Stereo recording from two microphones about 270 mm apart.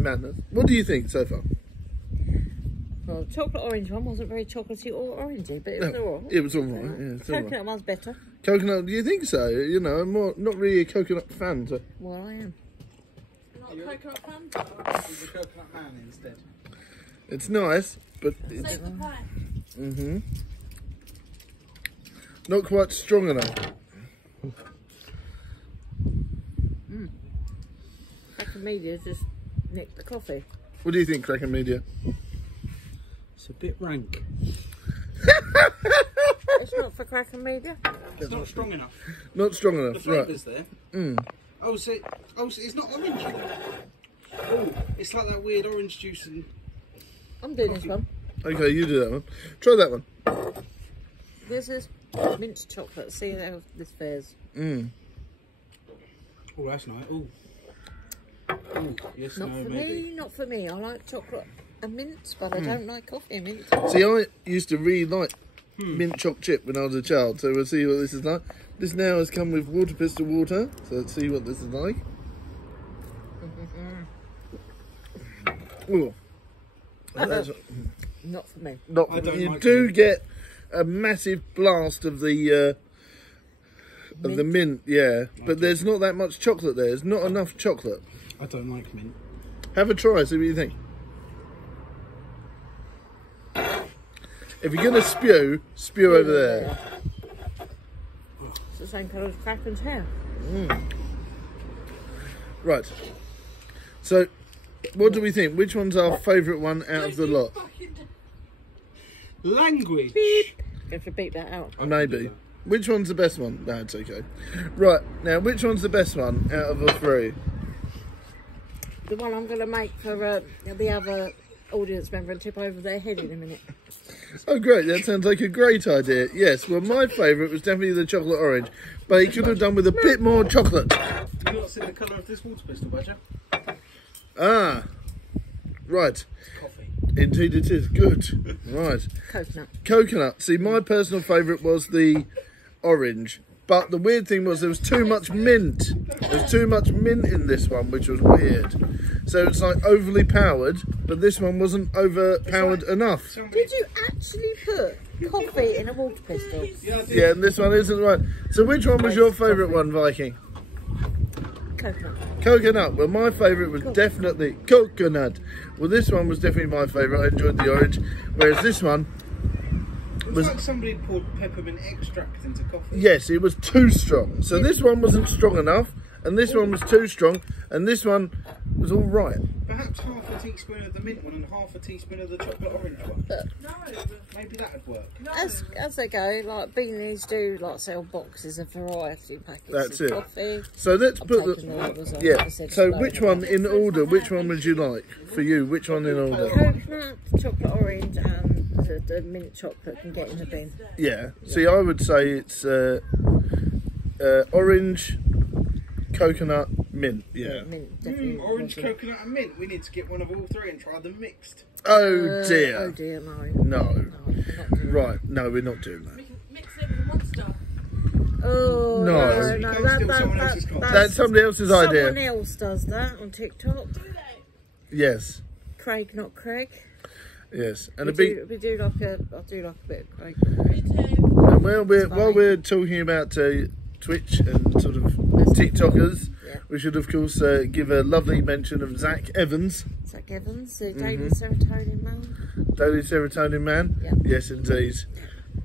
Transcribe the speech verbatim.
Madness. What do you think so far? Well, chocolate orange one wasn't very chocolatey or orangey, but it was no, all right. It was all right. Yeah, yeah, coconut right. one's better. Coconut? Do you think so? You know, I'm more, not really a coconut fan. So. Well, I am. Not a coconut fan? He's a coconut man instead. It's nice, but it's... Save the pie. Mm-hmm. Not quite strong enough. Mm. Cracker Media just nicked the coffee. What do you think, Cracker Media? It's a bit rank. It's not for Cracker Media. It's not strong enough. Not strong enough, the flavour's right. there. Mm. Oh, so, oh, so it's not orange. Oh, it's like that weird orange juice and... I'm doing coffee. This one. Okay, you do that one. Try that one. This is mint chocolate. See how this fares. Mm. Oh, that's nice. Oh. Oh, yes, not no, for maybe. me, not for me. I like chocolate and mint, but mm. I don't like coffee and mint. See, I used to really like hmm. mint choc chip when I was a child, so we'll see what this is like. This now has come with water pistol water, so let's see what this is like. Oh. Not for me. Not for I don't me. You like do mint. Get a massive blast of the uh, of the mint, yeah. I but do. There's not that much chocolate there. There's not enough chocolate. I don't like mint. Have a try, see what you think. If you're gonna spew, spew yeah, over there. Yeah. It's the same colour as Cracken's hair. Mm. Right. So. What do we think? Which one's our favourite one out of the lot? Language. Beep. You have to beep that out. Maybe. Which one's the best one? No, it's okay. Right, now, which one's the best one out of the three? The one I'm going to make for uh, the other audience member and tip over their head in a minute. Oh, great. That sounds like a great idea. Yes, well, my favourite was definitely the chocolate orange, but he could have done with a bit more chocolate. Have you not seen the colour of this water pistol, Badger? Ah, right. Coffee. Indeed it is. Good. Right. Coconut. Coconut. See, my personal favourite was the orange. But the weird thing was there was too much mint. There was too much mint in this one, which was weird. So it's like overly powered, but this one wasn't overpowered like, enough. Did you actually put coffee in a water pistol? Yeah, yeah, and this one isn't right. So which one was your favourite one, Viking? Coconut. Coconut. Well, my favourite was cool. definitely coconut. Well, this one was definitely my favourite. I enjoyed the orange, whereas this one was... It was like somebody poured peppermint extract into coffee. Yes, it was too strong. So this one wasn't strong enough, and this one was too strong, and this one was all right. Perhaps half a teaspoon of the mint one and half a teaspoon of the chocolate orange one. Uh, no, maybe that would work. No. As, as they go, like Beanies do, like sell boxes of variety packets That's of it. Coffee. So let's I'm put the, the yeah. So which one in order? Which one would you like for you? Which one in order? Coconut, chocolate orange, and the, the mint chocolate can get in the bin. Yeah. yeah. See, I would say it's uh, uh, orange. Coconut, mint, yeah. Mint, definitely. Mm, orange, coconut and mint. We need to get one of all three and try them mixed. Oh uh, dear. Oh dear, no. No. no right, no, we're not doing that. We can mix it with Monster. Oh, no. No, no that, that, that, that's, that's somebody else's someone idea. Someone else does that on TikTok. Do they? Yes. Craig, not Craig. Yes, and we a big. Do, we do like a. I do like a bit of Craig. Me too. And while we're while we're talking about uh, Twitch and sort of TikTokers, yeah. we should of course uh, give a lovely mention of Zach Evans. Zach Evans, the Daily mm-hmm. Serotonin Man. Daily Serotonin Man. Yeah. Yes, indeed.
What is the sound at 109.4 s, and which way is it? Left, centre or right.
Speech, left.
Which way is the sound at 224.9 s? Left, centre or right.
Centre.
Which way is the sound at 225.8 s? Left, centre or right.
Centre.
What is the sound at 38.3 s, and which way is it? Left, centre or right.
Speech, centre.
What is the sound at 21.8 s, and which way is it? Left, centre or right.
Chewing, centre.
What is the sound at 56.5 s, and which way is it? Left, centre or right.
Speech, left.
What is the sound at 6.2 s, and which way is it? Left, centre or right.
A man's voice, centre.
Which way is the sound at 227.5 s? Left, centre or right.
Centre.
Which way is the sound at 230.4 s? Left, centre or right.
Centre.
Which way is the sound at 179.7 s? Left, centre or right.
Left.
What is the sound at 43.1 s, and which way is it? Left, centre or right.
Speech, centre.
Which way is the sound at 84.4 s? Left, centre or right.
Centre.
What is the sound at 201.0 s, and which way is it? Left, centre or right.
Speech, centre.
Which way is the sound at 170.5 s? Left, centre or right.
Left.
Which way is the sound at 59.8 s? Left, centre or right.
Centre.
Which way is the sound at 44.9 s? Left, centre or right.
Left.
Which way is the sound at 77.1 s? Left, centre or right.
Centre.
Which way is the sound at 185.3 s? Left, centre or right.
Centre.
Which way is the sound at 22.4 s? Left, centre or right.
Centre.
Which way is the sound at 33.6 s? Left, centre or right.
Centre.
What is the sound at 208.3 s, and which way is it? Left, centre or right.
Speech, left.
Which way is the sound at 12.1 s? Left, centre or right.
Centre.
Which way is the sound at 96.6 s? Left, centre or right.
Centre.